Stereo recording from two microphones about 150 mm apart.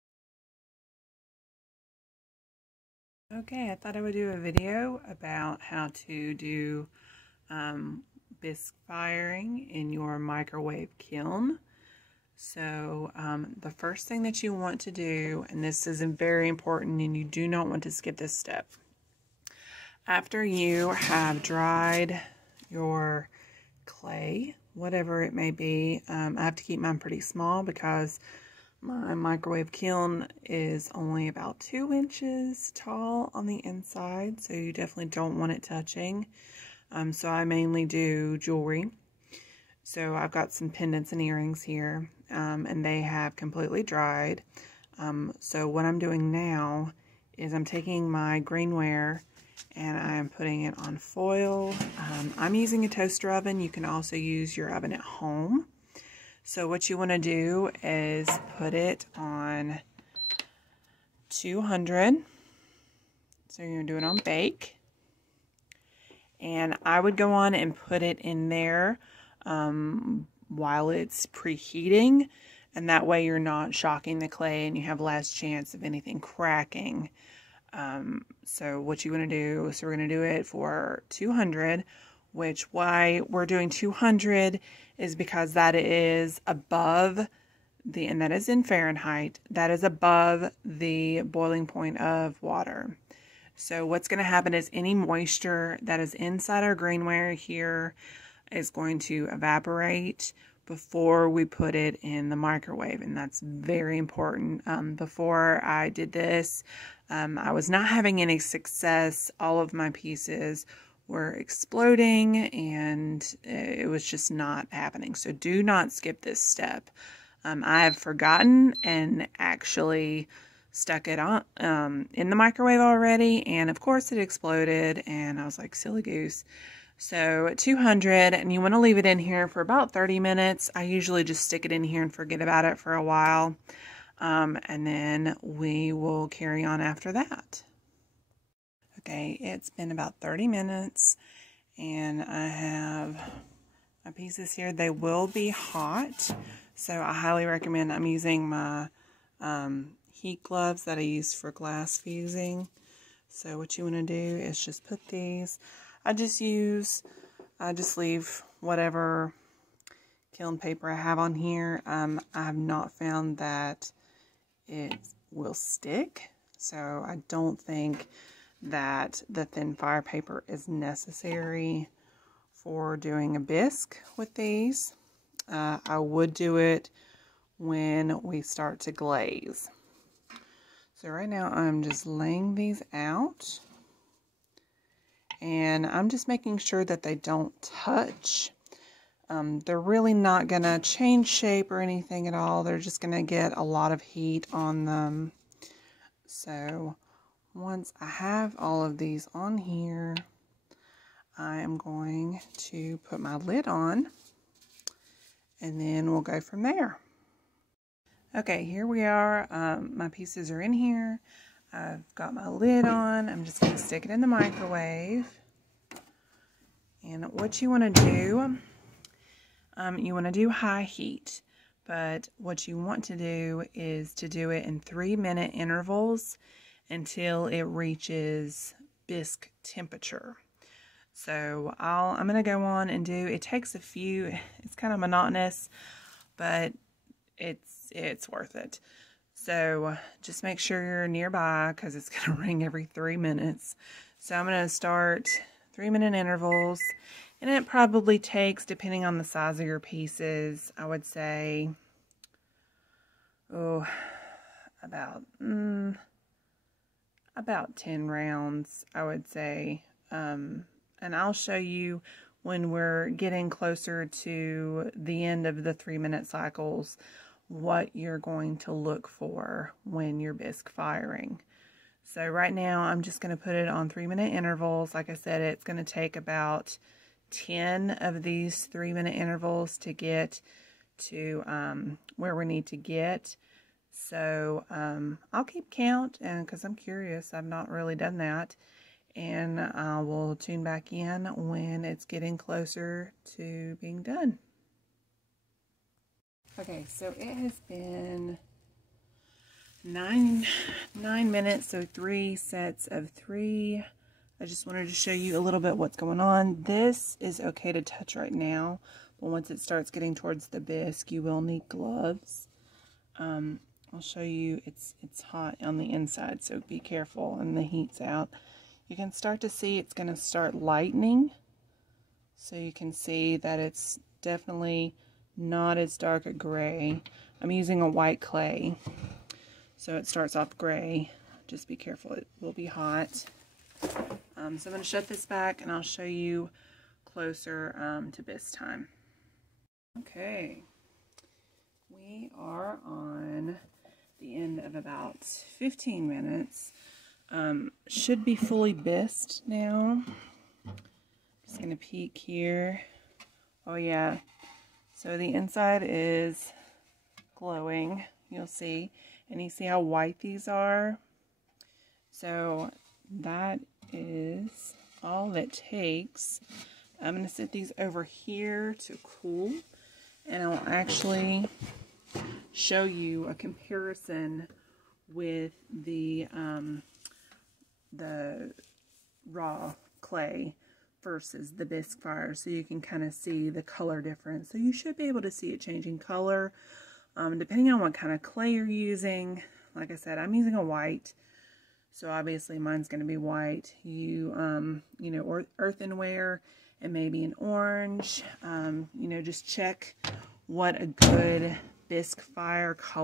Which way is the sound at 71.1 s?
Centre (ahead or behind).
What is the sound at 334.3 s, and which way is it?
Speech, centre (ahead or behind).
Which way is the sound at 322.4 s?
25° right (ahead or behind).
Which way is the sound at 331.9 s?
45° right (ahead or behind).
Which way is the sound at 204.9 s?
5° left (ahead or behind).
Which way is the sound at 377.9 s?
20° right (ahead or behind).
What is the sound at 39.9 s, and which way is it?
A woman's voice, 10° left (ahead or behind).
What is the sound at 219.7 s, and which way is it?
Speech, centre (ahead or behind).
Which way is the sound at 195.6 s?
Centre (ahead or behind).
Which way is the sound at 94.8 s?
5° left (ahead or behind).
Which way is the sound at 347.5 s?
60° right (ahead or behind).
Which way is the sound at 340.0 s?
15° right (ahead or behind).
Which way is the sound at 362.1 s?
25° right (ahead or behind).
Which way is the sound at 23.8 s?
20° left (ahead or behind).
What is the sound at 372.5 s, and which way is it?
Speech, 30° right (ahead or behind).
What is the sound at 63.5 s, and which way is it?
Speech, centre (ahead or behind).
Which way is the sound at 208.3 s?
Centre (ahead or behind).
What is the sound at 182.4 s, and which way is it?
Speech, centre (ahead or behind).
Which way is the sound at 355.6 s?
15° right (ahead or behind).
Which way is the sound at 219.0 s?
Centre (ahead or behind).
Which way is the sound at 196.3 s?
Centre (ahead or behind).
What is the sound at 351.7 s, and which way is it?
Speech, 40° right (ahead or behind).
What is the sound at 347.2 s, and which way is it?
Speech, 45° right (ahead or behind).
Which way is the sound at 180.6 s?
Centre (ahead or behind).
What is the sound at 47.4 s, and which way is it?
Speech, 15° left (ahead or behind).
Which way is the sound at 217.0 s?
Centre (ahead or behind).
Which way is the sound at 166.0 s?
5° left (ahead or behind).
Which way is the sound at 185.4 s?
5° left (ahead or behind).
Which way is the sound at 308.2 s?
25° right (ahead or behind).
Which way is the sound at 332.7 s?
35° right (ahead or behind).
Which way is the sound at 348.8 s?
30° right (ahead or behind).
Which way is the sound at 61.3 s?
Centre (ahead or behind).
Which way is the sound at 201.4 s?
5° left (ahead or behind).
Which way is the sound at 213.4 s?
5° right (ahead or behind).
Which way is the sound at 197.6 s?
10° right (ahead or behind).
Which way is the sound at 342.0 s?
Centre (ahead or behind).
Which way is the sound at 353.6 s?
20° right (ahead or behind).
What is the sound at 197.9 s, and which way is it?
Speech, 5° left (ahead or behind).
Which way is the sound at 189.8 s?
5° right (ahead or behind).